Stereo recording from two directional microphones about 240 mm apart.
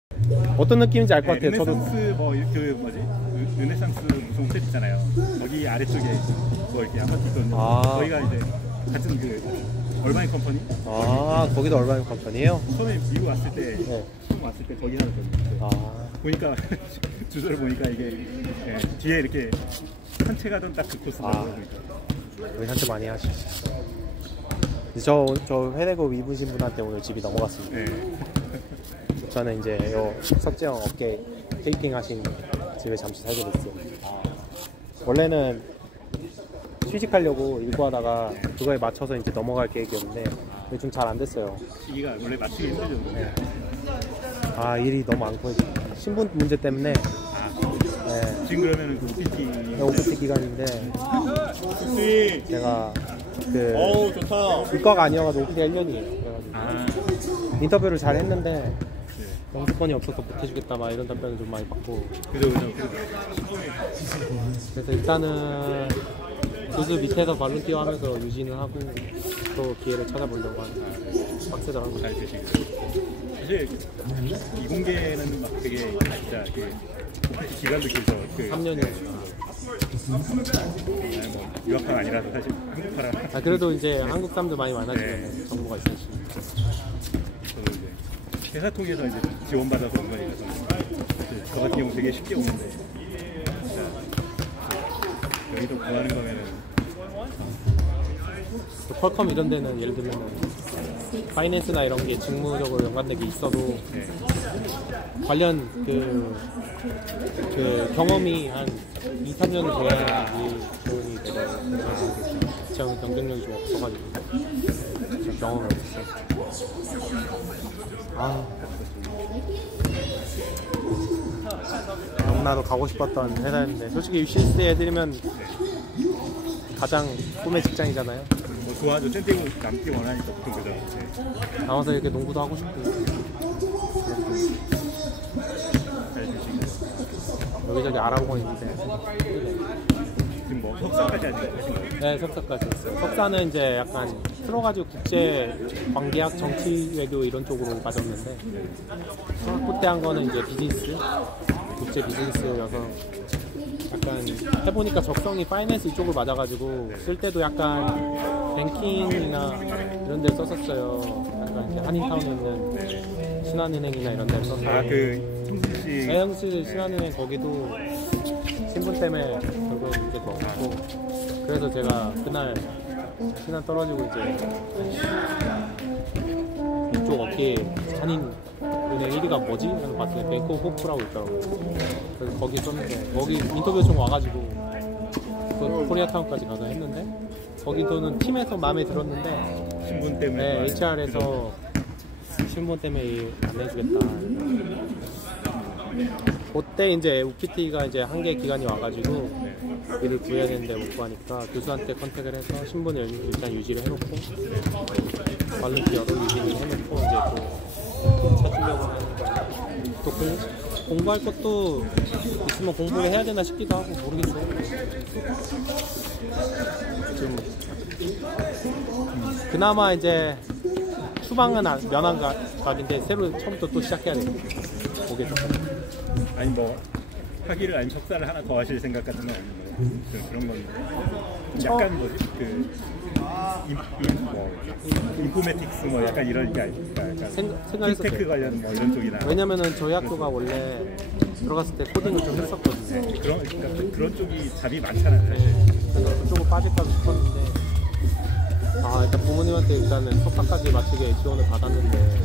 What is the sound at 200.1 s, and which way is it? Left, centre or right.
A man's voice, left.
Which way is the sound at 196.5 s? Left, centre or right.
Centre.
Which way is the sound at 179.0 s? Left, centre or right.
Left.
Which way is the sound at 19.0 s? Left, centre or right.
Left.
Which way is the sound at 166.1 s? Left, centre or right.
Left.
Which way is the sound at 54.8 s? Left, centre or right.
Centre.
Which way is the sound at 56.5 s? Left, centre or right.
Left.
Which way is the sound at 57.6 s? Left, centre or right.
Centre.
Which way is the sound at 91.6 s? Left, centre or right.
Left.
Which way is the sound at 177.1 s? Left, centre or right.
Left.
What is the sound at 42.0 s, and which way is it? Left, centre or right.
Speech, left.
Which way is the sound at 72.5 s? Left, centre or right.
Centre.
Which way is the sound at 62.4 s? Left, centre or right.
Centre.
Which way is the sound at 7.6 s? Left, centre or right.
Centre.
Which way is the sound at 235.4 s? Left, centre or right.
Left.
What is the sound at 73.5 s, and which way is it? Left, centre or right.
Speech, left.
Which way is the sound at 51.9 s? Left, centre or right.
Right.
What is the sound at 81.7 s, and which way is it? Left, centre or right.
Speech, left.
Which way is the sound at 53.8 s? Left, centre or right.
Right.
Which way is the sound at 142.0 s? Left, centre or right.
Left.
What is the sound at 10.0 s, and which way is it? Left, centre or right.
Speech, left.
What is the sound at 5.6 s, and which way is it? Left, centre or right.
Speech, left.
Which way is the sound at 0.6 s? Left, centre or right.
Centre.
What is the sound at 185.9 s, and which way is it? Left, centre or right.
A man's voice, left.